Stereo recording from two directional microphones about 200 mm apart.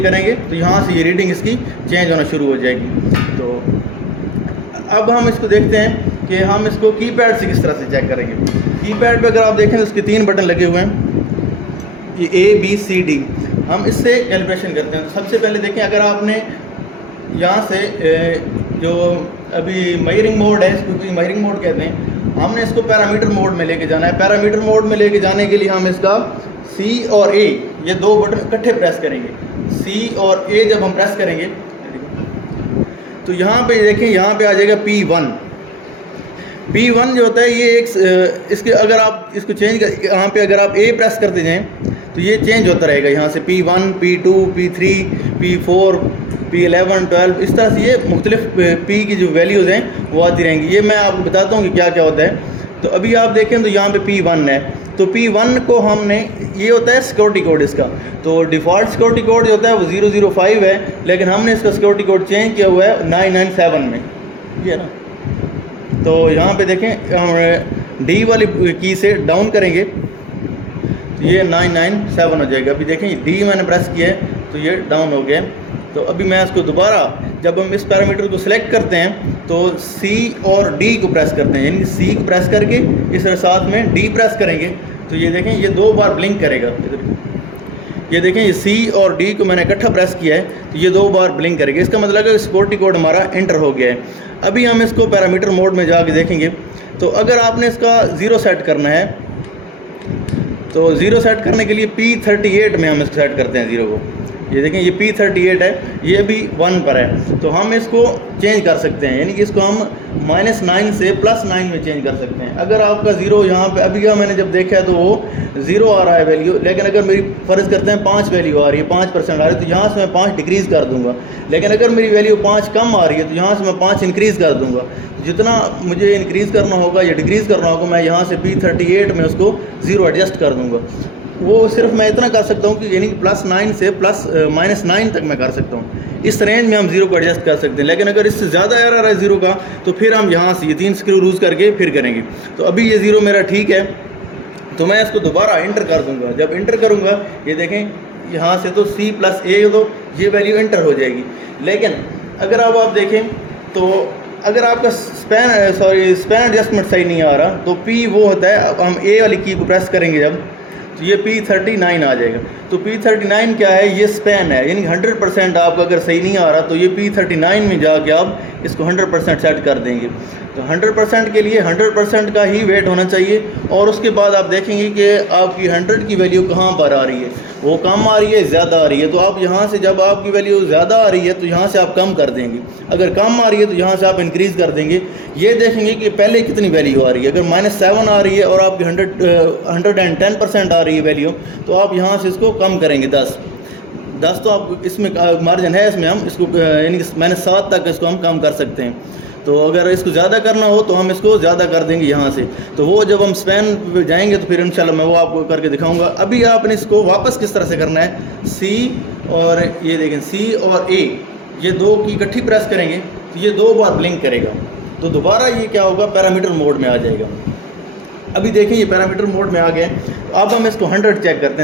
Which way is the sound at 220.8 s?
70° right (ahead or behind).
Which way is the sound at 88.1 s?
70° right (ahead or behind).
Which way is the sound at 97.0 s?
85° right.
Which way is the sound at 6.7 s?
80° right.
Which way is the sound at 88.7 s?
70° right (ahead or behind).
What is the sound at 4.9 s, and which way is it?
A man's voice, 50° right (ahead or behind).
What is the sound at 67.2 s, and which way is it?
Speech, 45° right (ahead or behind).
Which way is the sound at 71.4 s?
80° right.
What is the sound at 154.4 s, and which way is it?
A man's voice, 40° right (ahead or behind).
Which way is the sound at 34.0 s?
75° right (ahead or behind).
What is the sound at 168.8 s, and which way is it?
A man's voice, 40° right (ahead or behind).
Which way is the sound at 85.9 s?
50° right (ahead or behind).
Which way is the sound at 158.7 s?
80° right.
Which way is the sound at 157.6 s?
85° right.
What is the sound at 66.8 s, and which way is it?
A man's voice, 65° right (ahead or behind).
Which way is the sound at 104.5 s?
75° right (ahead or behind).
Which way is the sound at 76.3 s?
90° right.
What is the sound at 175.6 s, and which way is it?
A man's voice, 55° right (ahead or behind).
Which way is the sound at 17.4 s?
40° right (ahead or behind).